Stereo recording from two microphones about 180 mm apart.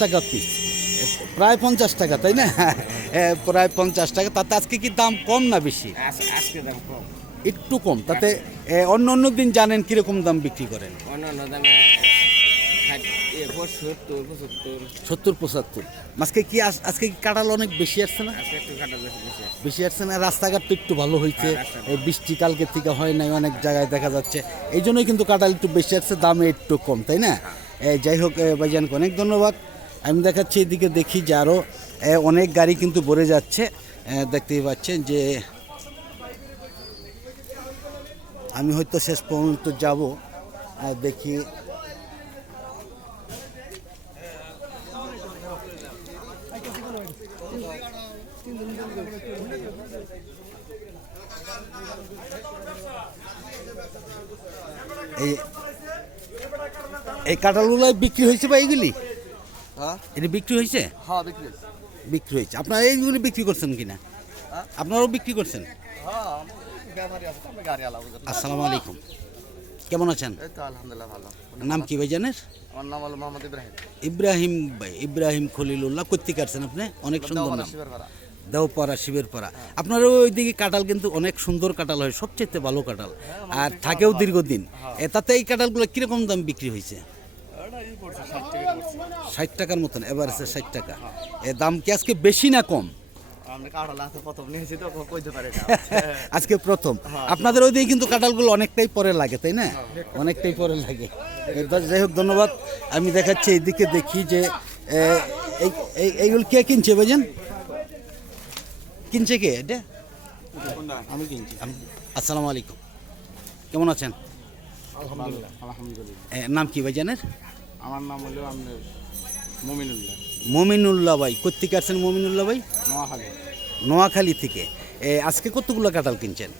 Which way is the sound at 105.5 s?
40° right (ahead or behind).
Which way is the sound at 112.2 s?
Centre (ahead or behind).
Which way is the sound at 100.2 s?
25° right (ahead or behind).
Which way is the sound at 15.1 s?
30° right (ahead or behind).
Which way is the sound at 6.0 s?
55° right (ahead or behind).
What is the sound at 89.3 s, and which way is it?
Speech, 10° right (ahead or behind).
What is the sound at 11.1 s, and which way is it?
Speech, 60° right (ahead or behind).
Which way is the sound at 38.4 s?
15° right (ahead or behind).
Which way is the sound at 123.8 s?
15° right (ahead or behind).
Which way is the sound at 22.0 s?
25° right (ahead or behind).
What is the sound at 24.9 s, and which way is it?
Speech, 30° right (ahead or behind).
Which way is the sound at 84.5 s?
10° right (ahead or behind).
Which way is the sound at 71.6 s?
5° left (ahead or behind).